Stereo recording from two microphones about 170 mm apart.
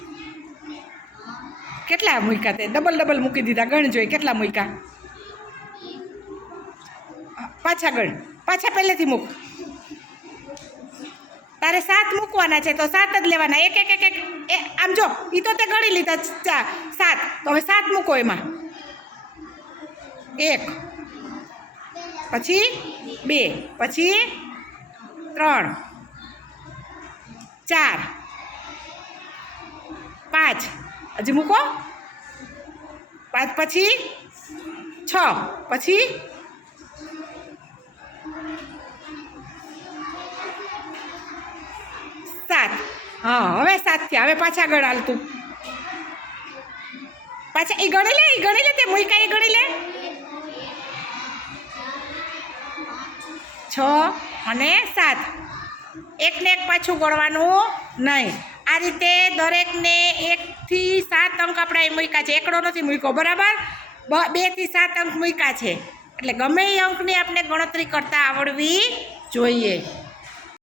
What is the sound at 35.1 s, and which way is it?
A woman's voice, 5° right (ahead or behind).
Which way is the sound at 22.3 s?
5° right (ahead or behind).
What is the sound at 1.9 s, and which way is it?
A woman's voice, 5° right (ahead or behind).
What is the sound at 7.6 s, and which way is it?
A woman's voice, 5° right (ahead or behind).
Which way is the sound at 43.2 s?
5° right (ahead or behind).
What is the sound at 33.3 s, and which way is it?
A woman's voice, 5° right (ahead or behind).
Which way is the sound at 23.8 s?
5° right (ahead or behind).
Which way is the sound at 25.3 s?
5° right (ahead or behind).